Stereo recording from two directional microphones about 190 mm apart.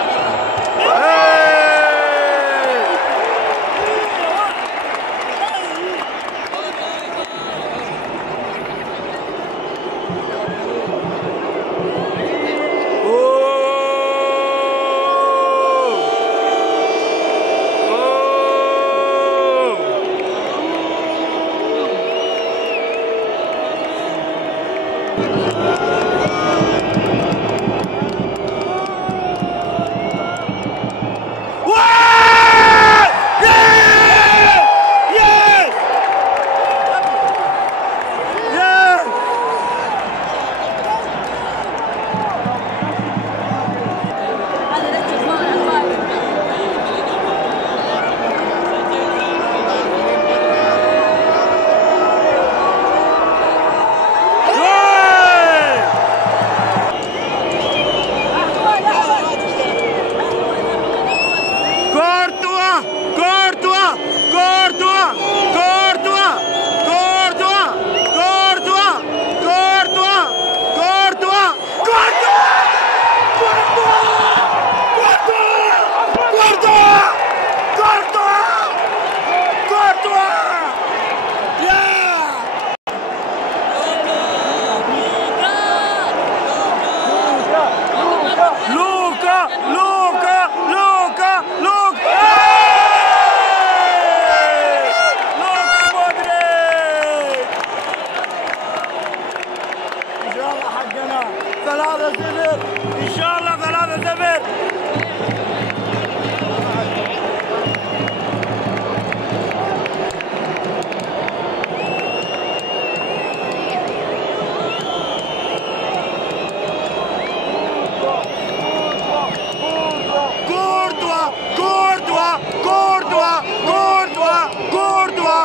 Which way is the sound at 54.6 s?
5° right (ahead or behind).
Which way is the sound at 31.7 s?
10° left (ahead or behind).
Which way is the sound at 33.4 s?
25° right (ahead or behind).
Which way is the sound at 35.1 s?
35° right (ahead or behind).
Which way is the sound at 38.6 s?
10° right (ahead or behind).